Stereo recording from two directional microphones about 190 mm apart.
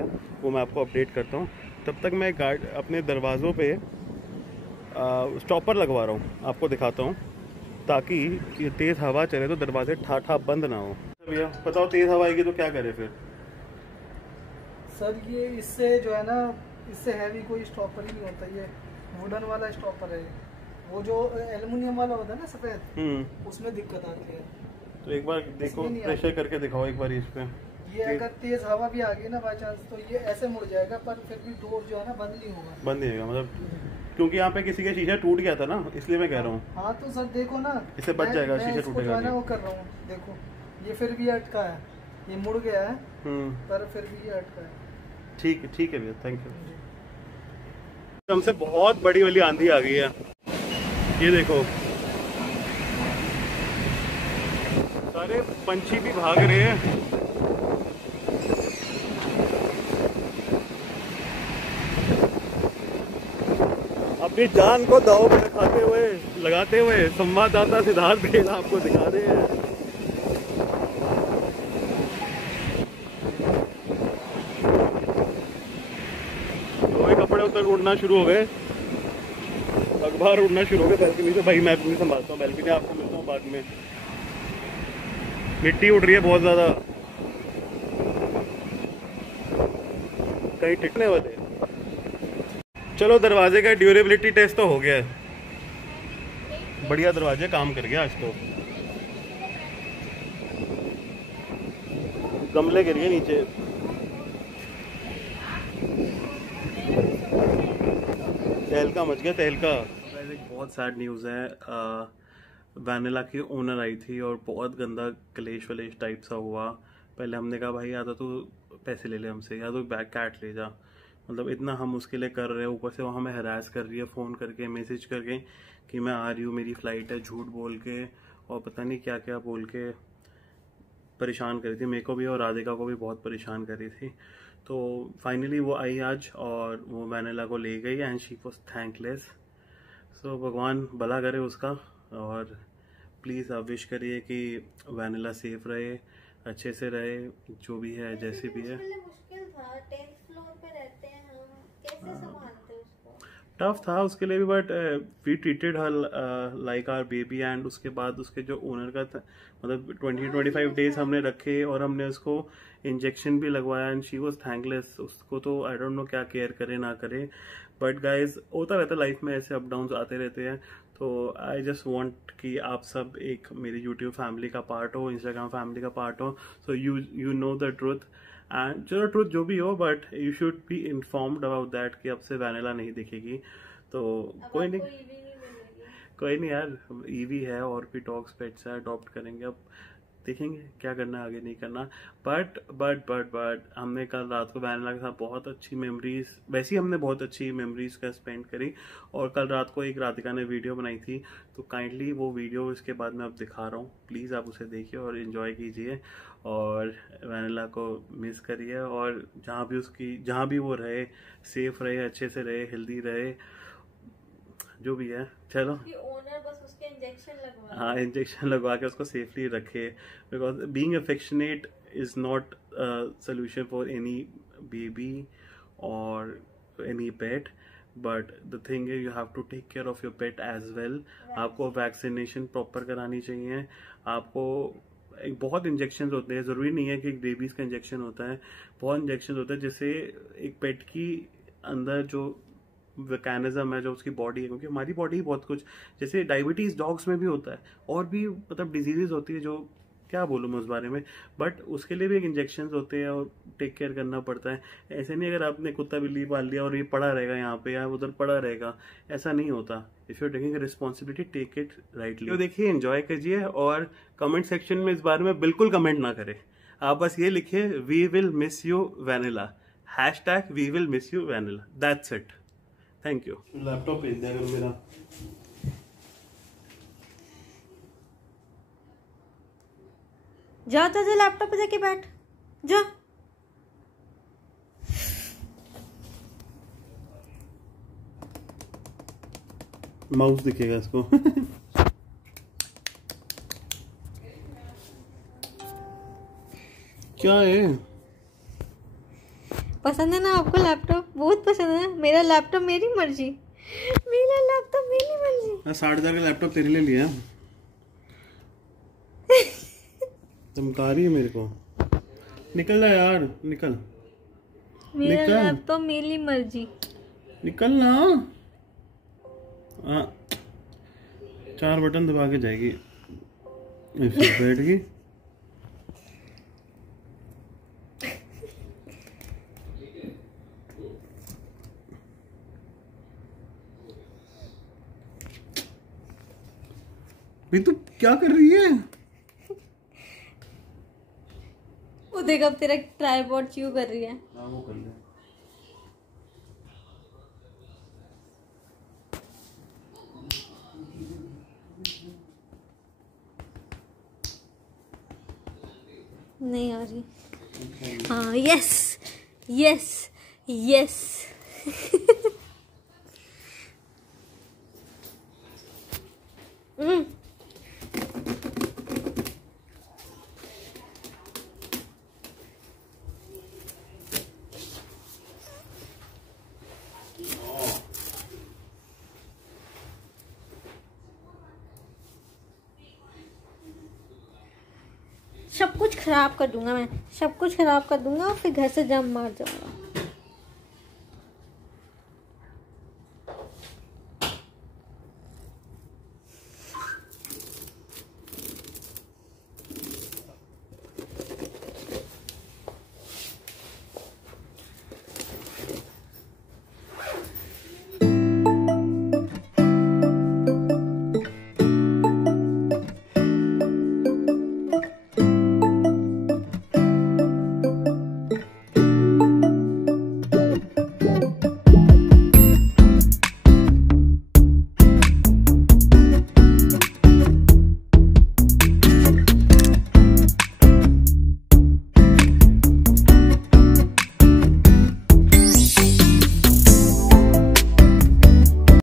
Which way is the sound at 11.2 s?
10° right (ahead or behind).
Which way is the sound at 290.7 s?
50° right (ahead or behind).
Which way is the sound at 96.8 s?
5° right (ahead or behind).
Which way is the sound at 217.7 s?
10° right (ahead or behind).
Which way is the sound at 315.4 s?
Centre (ahead or behind).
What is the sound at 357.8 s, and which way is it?
A woman's voice, 5° right (ahead or behind).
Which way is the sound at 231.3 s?
10° right (ahead or behind).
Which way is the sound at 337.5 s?
85° right.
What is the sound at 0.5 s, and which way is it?
Speech, 5° left (ahead or behind).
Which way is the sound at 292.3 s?
5° left (ahead or behind).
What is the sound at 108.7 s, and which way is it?
Speech, centre (ahead or behind).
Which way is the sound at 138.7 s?
10° right (ahead or behind).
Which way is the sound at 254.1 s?
10° right (ahead or behind).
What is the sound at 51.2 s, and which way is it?
Speech, 5° right (ahead or behind).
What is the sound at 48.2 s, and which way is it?
Speech, 5° right (ahead or behind).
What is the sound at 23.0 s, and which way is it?
Speech, 15° right (ahead or behind).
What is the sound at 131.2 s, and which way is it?
Speech, 5° right (ahead or behind).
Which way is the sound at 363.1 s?
Centre (ahead or behind).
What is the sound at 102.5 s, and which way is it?
Speech, centre (ahead or behind).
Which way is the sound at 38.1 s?
10° right (ahead or behind).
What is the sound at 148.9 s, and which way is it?
Speech, 35° left (ahead or behind).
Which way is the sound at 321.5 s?
80° right.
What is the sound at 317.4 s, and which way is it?
Speech, 75° right (ahead or behind).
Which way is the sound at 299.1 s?
Centre (ahead or behind).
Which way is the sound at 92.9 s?
5° right (ahead or behind).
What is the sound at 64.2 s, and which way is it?
Speech, 10° right (ahead or behind).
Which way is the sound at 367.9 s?
10° right (ahead or behind).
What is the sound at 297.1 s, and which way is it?
Speech, 60° right (ahead or behind).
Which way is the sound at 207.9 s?
10° right (ahead or behind).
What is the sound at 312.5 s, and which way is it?
Speech, 70° right (ahead or behind).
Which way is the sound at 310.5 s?
45° right (ahead or behind).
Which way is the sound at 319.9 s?
80° right.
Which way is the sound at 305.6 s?
70° right (ahead or behind).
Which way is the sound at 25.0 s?
5° right (ahead or behind).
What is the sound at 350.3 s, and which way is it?
Finger snapping, 60° left (ahead or behind).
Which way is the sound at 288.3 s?
20° left (ahead or behind).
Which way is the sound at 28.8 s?
15° right (ahead or behind).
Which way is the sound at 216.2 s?
35° left (ahead or behind).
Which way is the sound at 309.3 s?
5° left (ahead or behind).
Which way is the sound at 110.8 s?
5° right (ahead or behind).